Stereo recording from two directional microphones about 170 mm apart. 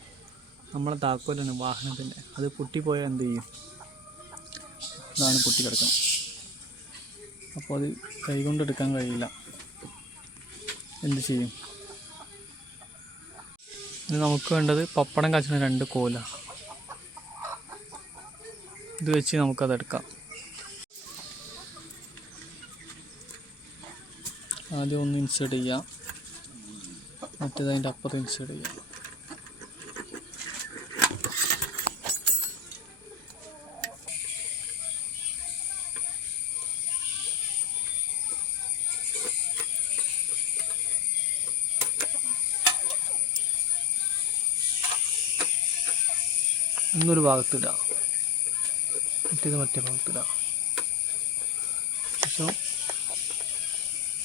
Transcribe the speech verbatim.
നമ്മളെ താക്കോലാണ് വാഹനത്തിൻ്റെ. അത് പൊട്ടിപ്പോയാൽ എന്ത് ചെയ്യും? അതാണ് പൊട്ടി കിടക്കണം. അപ്പോൾ അത് കൈകൊണ്ട് എടുക്കാൻ കഴിയില്ല. എന്ത് ചെയ്യും? ഇനി നമുക്ക് വേണ്ടത് പപ്പടം കാച്ചുന്ന രണ്ട് കോല. ഇത് വെച്ച് നമുക്കതെടുക്കാം. ആദ്യം ഒന്ന് ഇൻസേർട്ട് ചെയ്യാം, മറ്റേത് അതിൻ്റെ അപ്പുറത്ത് ഇൻസേർട്ട് ചെയ്യാം. ഒന്നൊരു ഭാഗത്തിടാം, മറ്റേത് മറ്റേ ഭാഗത്തിടാം. ശേഷം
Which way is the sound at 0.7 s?
35° right (ahead or behind).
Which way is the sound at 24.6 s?
35° left (ahead or behind).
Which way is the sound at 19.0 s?
5° right (ahead or behind).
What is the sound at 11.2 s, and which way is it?
Speech, 20° left (ahead or behind).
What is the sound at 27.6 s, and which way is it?
Speech, 30° left (ahead or behind).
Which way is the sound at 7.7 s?
25° left (ahead or behind).